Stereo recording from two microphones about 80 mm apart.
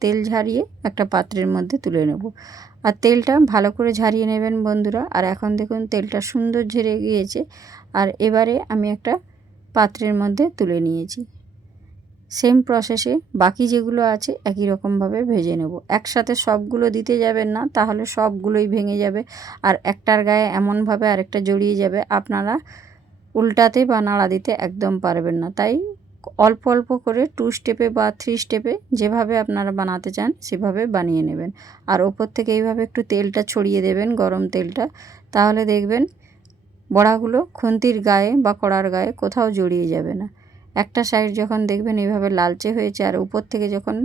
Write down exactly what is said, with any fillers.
তেল ঝারিয়ে একটা পাত্রের মধ্যে তুলে নেব। আর তেলটা ভালো করে ঝারিয়ে নেবেন বন্ধুরা। আর এখন দেখুন তেলটা সুন্দর ঝরে গিয়েছে। আর এবারে আমি একটা পাত্রের মধ্যে তুলে নিয়েছি। সেম প্রসেসে বাকি যেগুলো আছে একই রকমভাবে ভেজে নেব। একসাথে সবগুলো দিতে যাবেন না, তাহলে সবগুলোই ভেঙে যাবে আর একটার গায়ে এমনভাবে আরেকটা জড়িয়ে যাবে, আপনারা উল্টাতে বা নাড়া দিতে একদম পারবেন না। তাই অল্প অল্প করে টু স্টেপে বা থ্রি স্টেপে যেভাবে আপনারা বানাতে চান সেভাবে বানিয়ে নেবেন। আর ওপর থেকে এইভাবে একটু তেলটা ছড়িয়ে দেবেন, গরম তেলটা, তাহলে দেখবেন বড়াগুলো খুন্তির গায়ে বা কড়ার গায়ে কোথাও জড়িয়ে যাবে না। একটা সাইড যখন দেখবেন এইভাবে লালচে হয়েছে আর উপর থেকে যখন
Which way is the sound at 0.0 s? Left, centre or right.
Right.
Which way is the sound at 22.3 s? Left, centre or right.
Right.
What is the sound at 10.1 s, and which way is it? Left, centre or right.
Speech, right.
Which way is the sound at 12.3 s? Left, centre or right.
Right.